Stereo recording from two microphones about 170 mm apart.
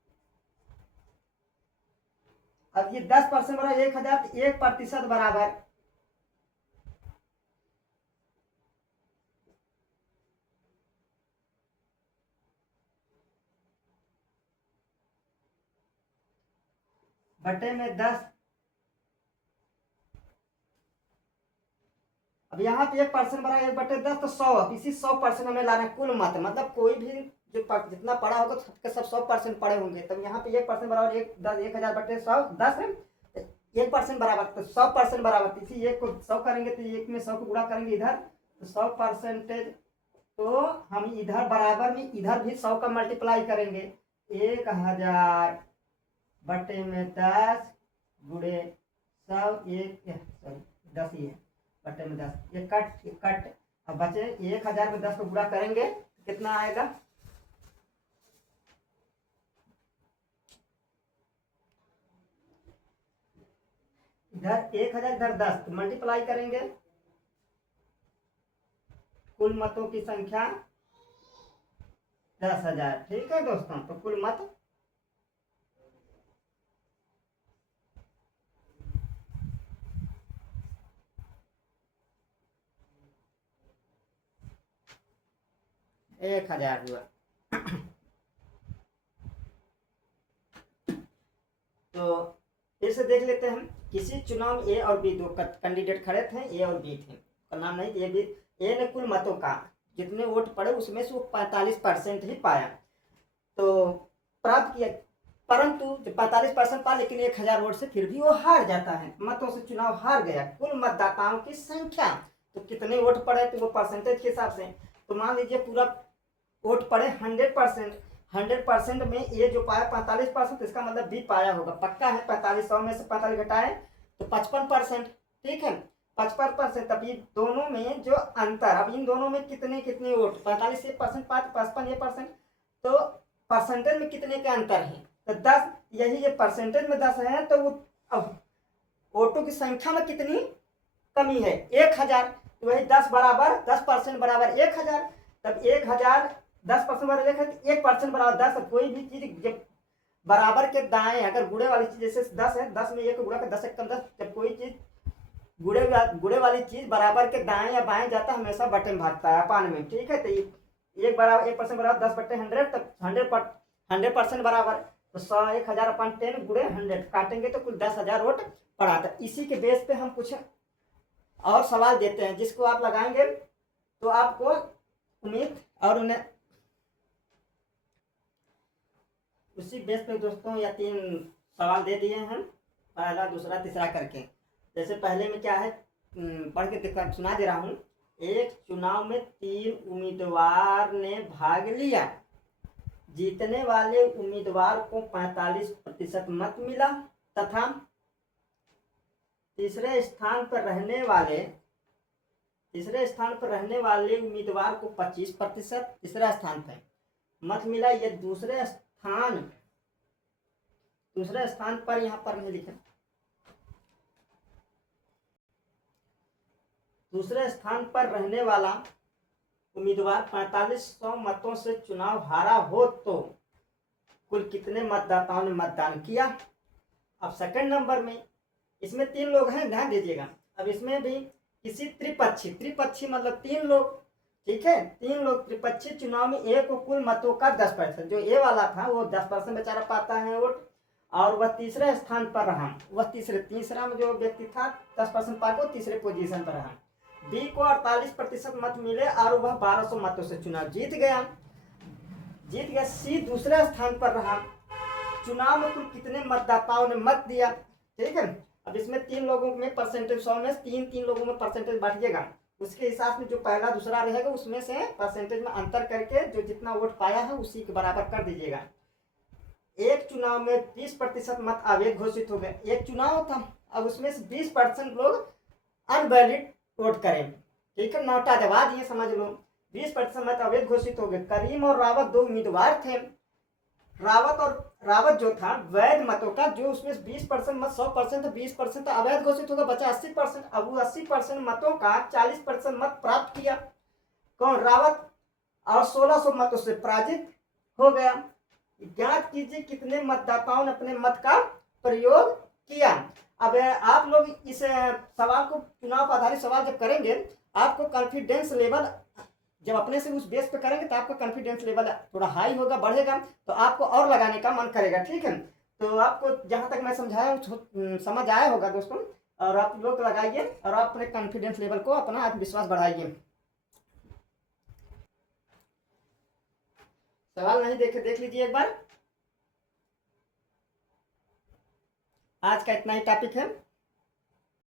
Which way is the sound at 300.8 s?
20° left (ahead or behind).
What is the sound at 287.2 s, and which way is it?
Speech, 30° left (ahead or behind).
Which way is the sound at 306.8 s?
30° left (ahead or behind).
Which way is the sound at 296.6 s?
20° left (ahead or behind).